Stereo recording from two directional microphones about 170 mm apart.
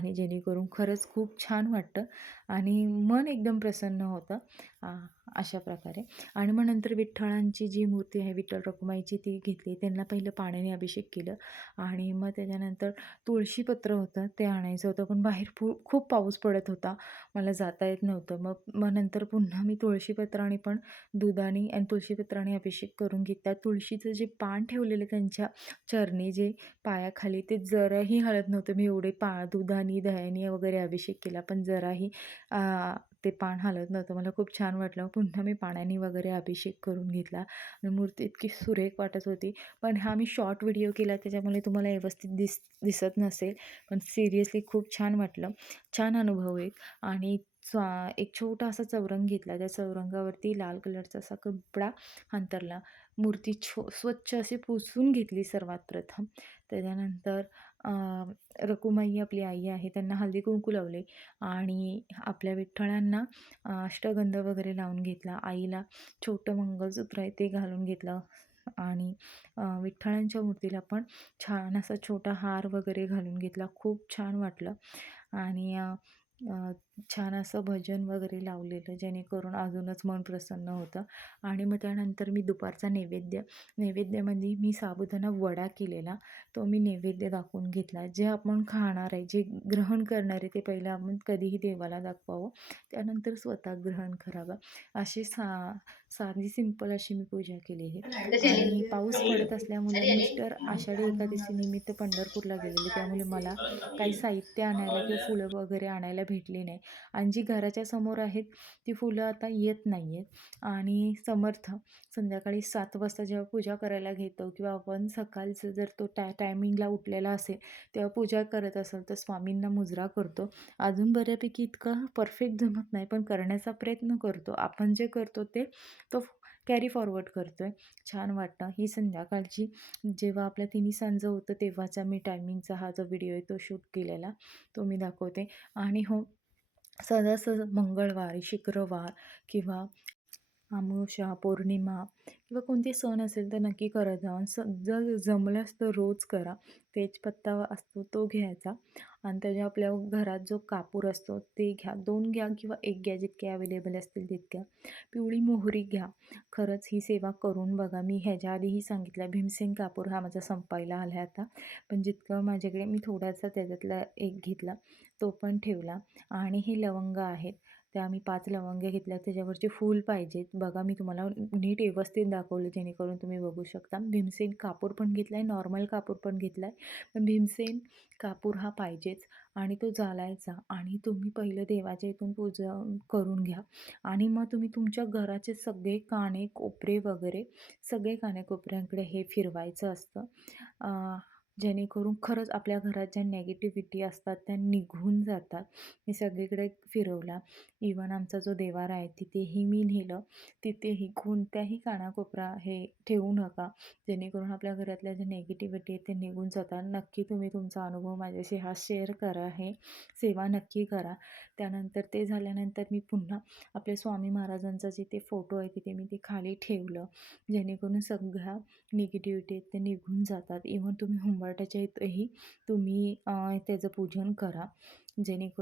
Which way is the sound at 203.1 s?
15° right (ahead or behind).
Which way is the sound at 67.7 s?
15° right (ahead or behind).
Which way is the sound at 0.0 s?
20° right (ahead or behind).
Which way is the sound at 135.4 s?
10° right (ahead or behind).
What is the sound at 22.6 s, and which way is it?
Speech, 15° right (ahead or behind).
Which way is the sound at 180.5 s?
10° right (ahead or behind).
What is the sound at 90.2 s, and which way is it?
A woman's voice, 15° right (ahead or behind).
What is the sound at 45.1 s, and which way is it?
Speech, 10° right (ahead or behind).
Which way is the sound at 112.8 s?
15° right (ahead or behind).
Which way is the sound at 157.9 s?
10° right (ahead or behind).